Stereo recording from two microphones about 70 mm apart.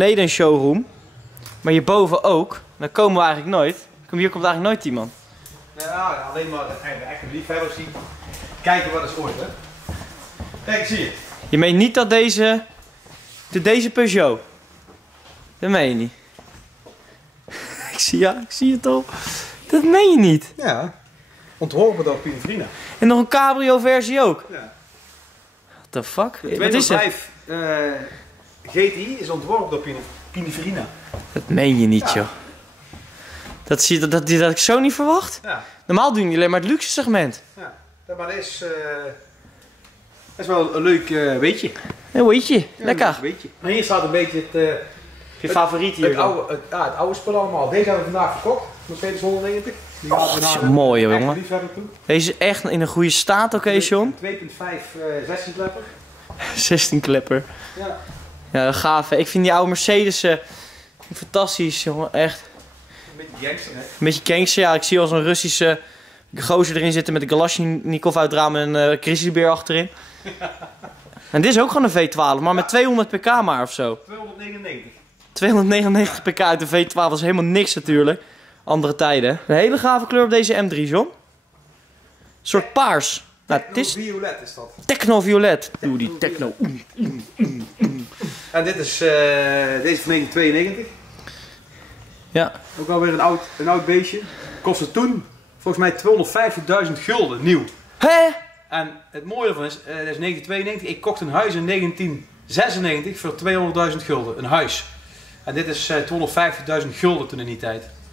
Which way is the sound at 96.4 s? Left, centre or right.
Left.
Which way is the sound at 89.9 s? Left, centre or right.
Left.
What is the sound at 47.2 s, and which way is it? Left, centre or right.
Speech, centre.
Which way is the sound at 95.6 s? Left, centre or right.
Left.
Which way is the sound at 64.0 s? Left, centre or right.
Centre.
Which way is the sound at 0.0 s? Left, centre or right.
Centre.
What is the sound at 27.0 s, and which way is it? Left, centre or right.
Speech, left.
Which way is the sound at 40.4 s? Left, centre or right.
Centre.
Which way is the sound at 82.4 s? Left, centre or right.
Centre.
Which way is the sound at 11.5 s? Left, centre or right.
Centre.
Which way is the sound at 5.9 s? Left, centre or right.
Centre.